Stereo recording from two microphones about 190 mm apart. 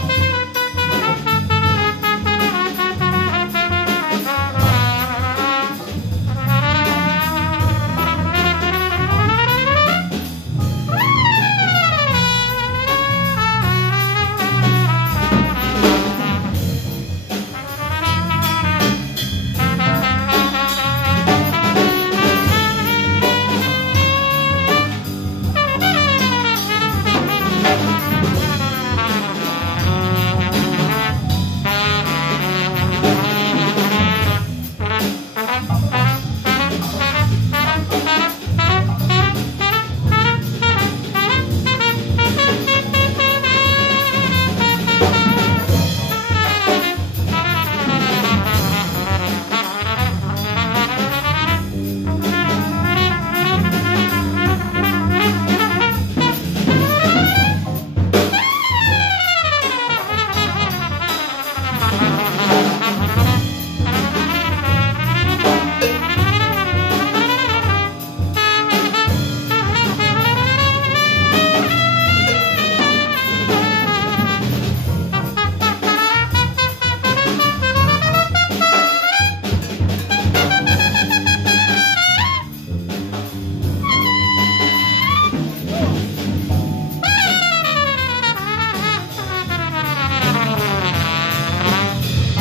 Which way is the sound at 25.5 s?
30° left (ahead or behind).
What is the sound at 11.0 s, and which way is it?
Music, 25° left (ahead or behind).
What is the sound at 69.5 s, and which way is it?
Music, 25° left (ahead or behind).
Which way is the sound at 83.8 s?
25° left (ahead or behind).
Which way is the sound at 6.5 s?
25° left (ahead or behind).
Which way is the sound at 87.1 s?
25° left (ahead or behind).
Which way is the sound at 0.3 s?
25° left (ahead or behind).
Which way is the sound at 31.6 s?
30° left (ahead or behind).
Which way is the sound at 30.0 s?
30° left (ahead or behind).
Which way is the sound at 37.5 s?
30° left (ahead or behind).